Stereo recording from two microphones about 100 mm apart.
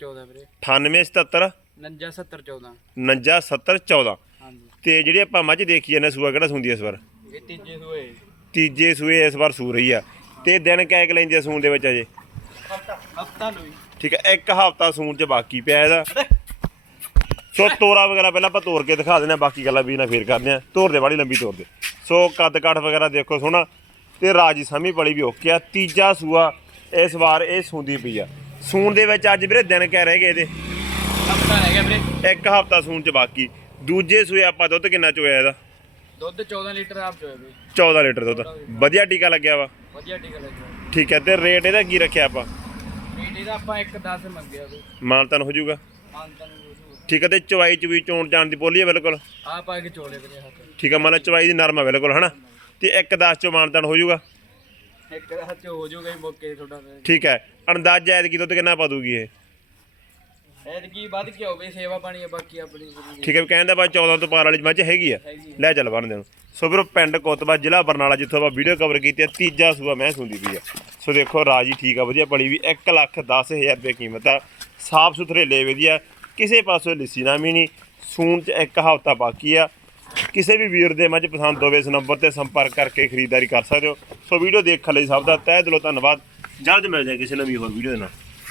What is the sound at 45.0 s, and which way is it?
A man's voice, 30° left (ahead or behind).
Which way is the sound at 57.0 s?
25° left (ahead or behind).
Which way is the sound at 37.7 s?
25° left (ahead or behind).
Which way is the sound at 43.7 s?
25° left (ahead or behind).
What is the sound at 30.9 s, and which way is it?
Vehicle, 35° right (ahead or behind).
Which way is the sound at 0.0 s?
5° left (ahead or behind).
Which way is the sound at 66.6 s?
30° left (ahead or behind).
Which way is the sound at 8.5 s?
25° left (ahead or behind).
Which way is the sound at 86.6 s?
10° right (ahead or behind).